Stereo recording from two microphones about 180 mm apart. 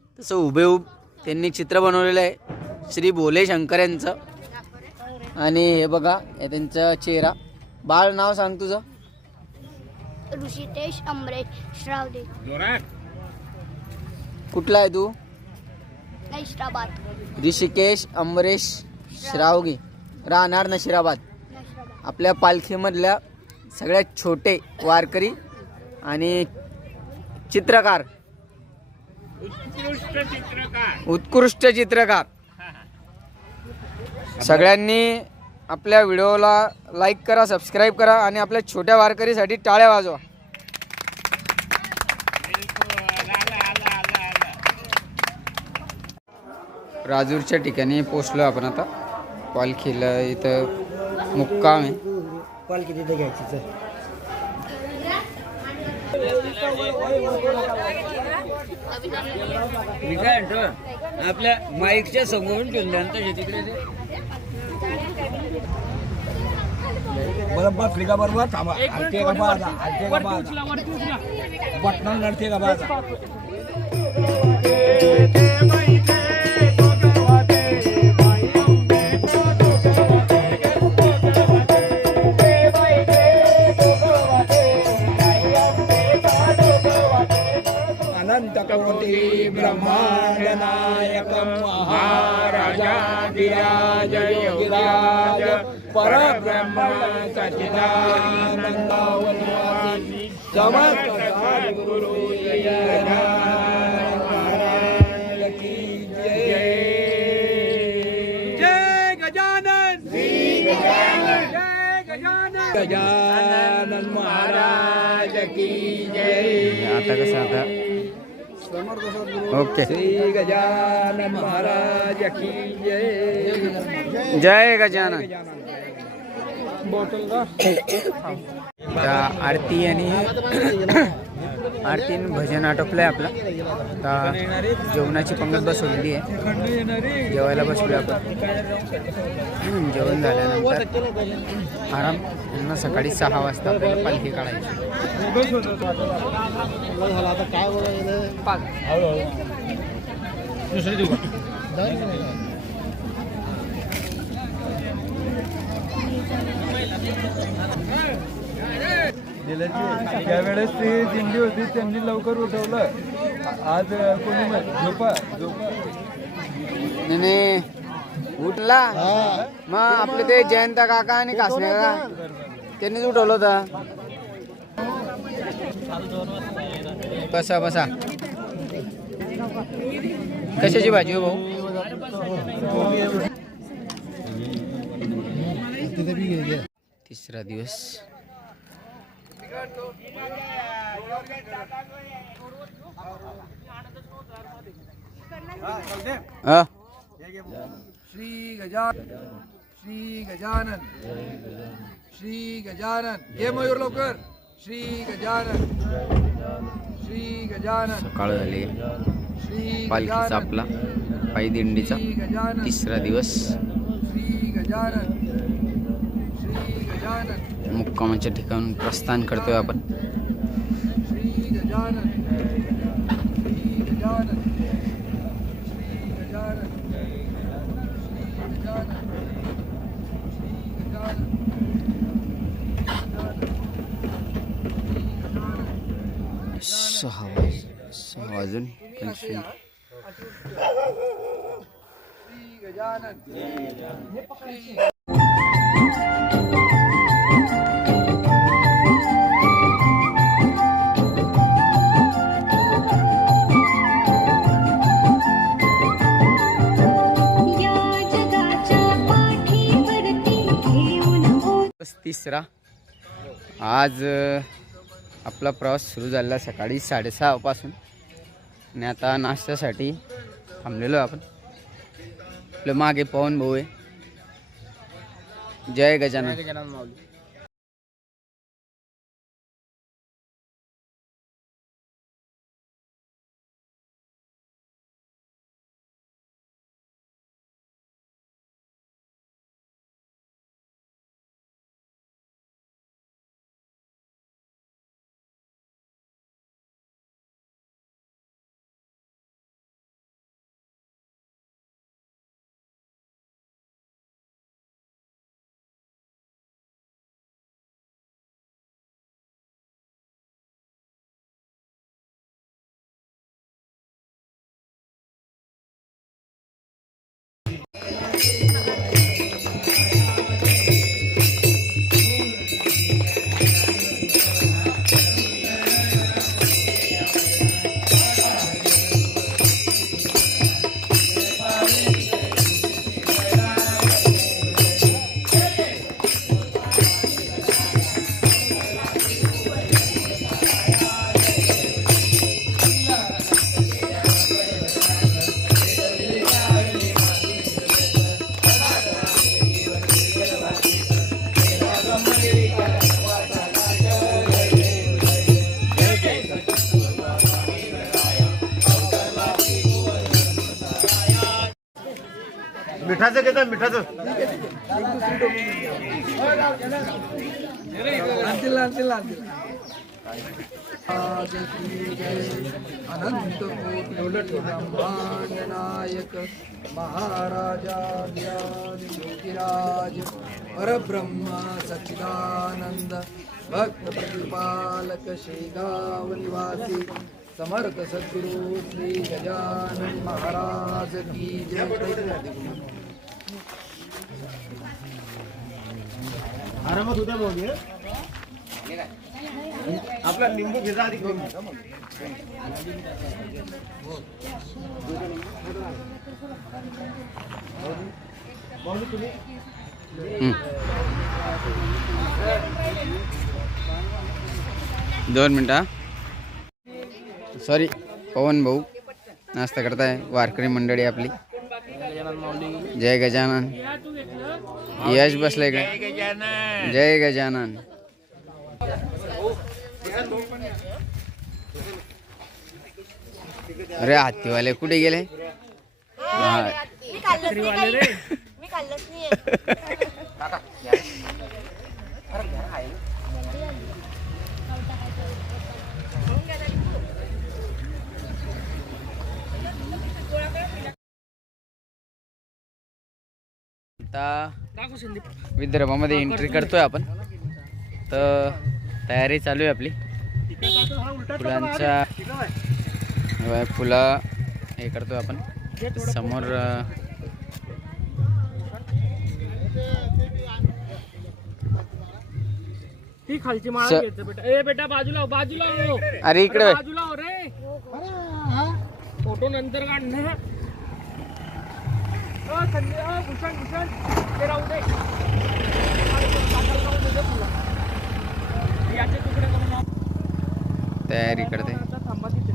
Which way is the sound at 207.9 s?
10° right (ahead or behind).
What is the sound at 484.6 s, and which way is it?
Vehicle, 30° right (ahead or behind).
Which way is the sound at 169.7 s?
20° left (ahead or behind).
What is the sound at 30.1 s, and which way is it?
Speech, 55° right (ahead or behind).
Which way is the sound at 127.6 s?
60° right (ahead or behind).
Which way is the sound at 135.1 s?
10° right (ahead or behind).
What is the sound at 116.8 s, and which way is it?
Music, 10° right (ahead or behind).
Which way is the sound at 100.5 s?
30° left (ahead or behind).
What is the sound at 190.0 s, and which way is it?
Speech, 30° left (ahead or behind).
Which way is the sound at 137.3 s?
10° right (ahead or behind).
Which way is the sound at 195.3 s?
Centre (ahead or behind).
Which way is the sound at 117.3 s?
10° right (ahead or behind).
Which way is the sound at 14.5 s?
25° left (ahead or behind).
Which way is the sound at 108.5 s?
65° left (ahead or behind).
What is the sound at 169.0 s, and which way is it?
Speech, 40° left (ahead or behind).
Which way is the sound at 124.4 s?
15° right (ahead or behind).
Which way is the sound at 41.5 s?
75° right (ahead or behind).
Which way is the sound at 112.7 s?
50° left (ahead or behind).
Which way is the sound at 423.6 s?
30° right (ahead or behind).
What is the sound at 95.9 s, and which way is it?
Speech, 30° left (ahead or behind).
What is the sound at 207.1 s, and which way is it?
A man's voice, 5° left (ahead or behind).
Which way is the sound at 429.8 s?
75° right (ahead or behind).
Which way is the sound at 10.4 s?
5° right (ahead or behind).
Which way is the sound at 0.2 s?
Centre (ahead or behind).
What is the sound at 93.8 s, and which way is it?
Chant, 30° left (ahead or behind).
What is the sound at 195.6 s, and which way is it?
A man's voice, 15° right (ahead or behind).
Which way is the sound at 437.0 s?
Centre (ahead or behind).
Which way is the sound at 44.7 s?
25° left (ahead or behind).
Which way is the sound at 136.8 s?
60° left (ahead or behind).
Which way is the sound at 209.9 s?
5° right (ahead or behind).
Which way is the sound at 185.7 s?
50° left (ahead or behind).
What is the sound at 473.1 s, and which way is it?
Speech, 15° right (ahead or behind).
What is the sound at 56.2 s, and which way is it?
Chatter, 35° right (ahead or behind).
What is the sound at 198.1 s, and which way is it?
Speech, 10° left (ahead or behind).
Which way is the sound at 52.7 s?
45° right (ahead or behind).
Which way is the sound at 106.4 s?
20° left (ahead or behind).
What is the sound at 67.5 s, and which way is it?
Speech, 15° right (ahead or behind).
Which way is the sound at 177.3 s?
5° left (ahead or behind).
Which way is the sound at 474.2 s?
50° right (ahead or behind).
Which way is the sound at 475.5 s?
90° left.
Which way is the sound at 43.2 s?
55° left (ahead or behind).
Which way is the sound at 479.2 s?
85° left.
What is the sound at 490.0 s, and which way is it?
Vehicle, 15° left (ahead or behind).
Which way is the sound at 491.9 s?
20° right (ahead or behind).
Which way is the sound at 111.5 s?
65° left (ahead or behind).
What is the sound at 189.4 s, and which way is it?
Clip-clop, 10° left (ahead or behind).